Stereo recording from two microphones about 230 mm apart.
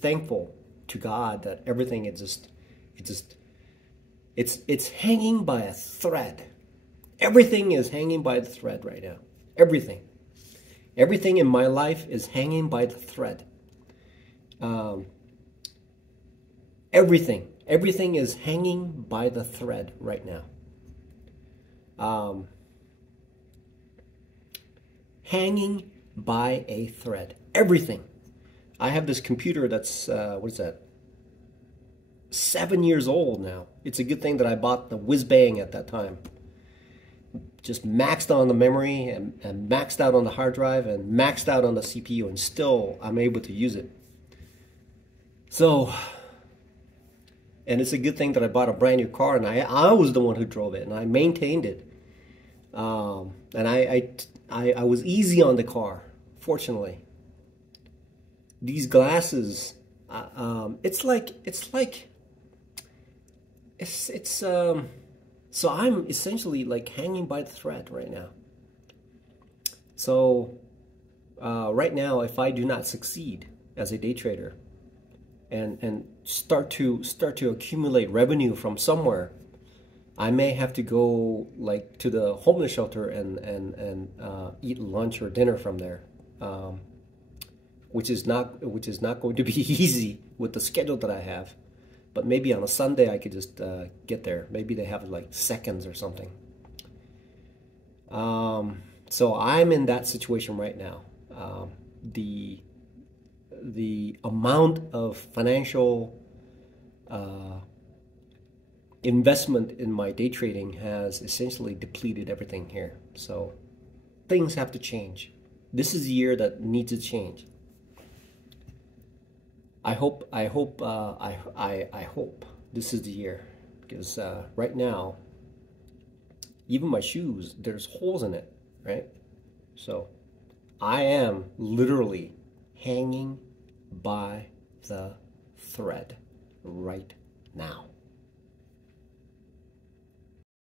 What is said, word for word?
thankful to God that everything is just, it just, it's, it's hanging by a thread. Everything is hanging by the thread right now. Everything. Everything in my life is hanging by the thread. Um, everything. Everything is hanging by the thread right now. Um, hanging by a thread. Everything. I have this computer that's, uh, what is that? Seven years old now. It's a good thing that I bought the whiz-bang at that time. Just maxed on the memory and, and maxed out on the hard drive and maxed out on the C P U, and still I'm able to use it. So, and it's a good thing that I bought a brand new car, and I, I was the one who drove it, and I maintained it. Um, and I, I, I, I was easy on the car, fortunately. These glasses, uh, um, it's like, it's like, it's, it's, um, so I'm essentially like hanging by the thread right now. So uh, right now, if I do not succeed as a day trader and, and start to start to accumulate revenue from somewhere, I may have to go like to the homeless shelter and, and, and uh, eat lunch or dinner from there, um, which is not, which is not going to be easy with the schedule that I have. But maybe on a Sunday I could just uh, get there. Maybe they have like seconds or something. Um, so I'm in that situation right now. Um, the the amount of financial uh, investment in my day trading has essentially depleted everything here. So things have to change. This is the year that needs to change. I hope, I hope, uh, I, I, I hope this is the year, because uh, right now, even my shoes, there's holes in it, right? So I am literally hanging by the thread right now.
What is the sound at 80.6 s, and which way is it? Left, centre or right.
Speech, left.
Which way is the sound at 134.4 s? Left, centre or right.
Left.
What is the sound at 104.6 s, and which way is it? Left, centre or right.
Speech, left.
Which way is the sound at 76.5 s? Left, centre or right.
Left.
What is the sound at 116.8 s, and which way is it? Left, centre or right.
Speech, left.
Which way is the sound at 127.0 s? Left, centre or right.
Left.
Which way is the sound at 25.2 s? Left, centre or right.
Left.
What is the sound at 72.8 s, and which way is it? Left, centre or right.
Speech, left.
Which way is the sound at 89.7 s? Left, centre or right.
Left.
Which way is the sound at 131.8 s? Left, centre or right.
Left.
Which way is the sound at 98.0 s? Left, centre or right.
Centre.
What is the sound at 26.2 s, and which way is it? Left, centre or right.
Speech, left.